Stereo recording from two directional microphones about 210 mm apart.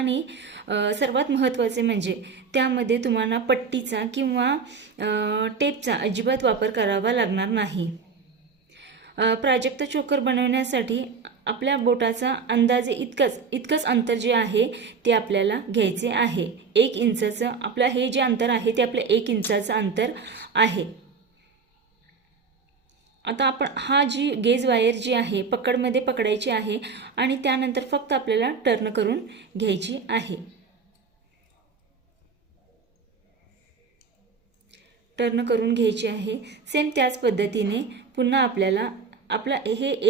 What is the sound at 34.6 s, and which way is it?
A woman's voice, 55° right (ahead or behind).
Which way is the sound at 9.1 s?
55° right (ahead or behind).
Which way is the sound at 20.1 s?
55° right (ahead or behind).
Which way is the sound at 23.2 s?
55° right (ahead or behind).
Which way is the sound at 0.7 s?
55° right (ahead or behind).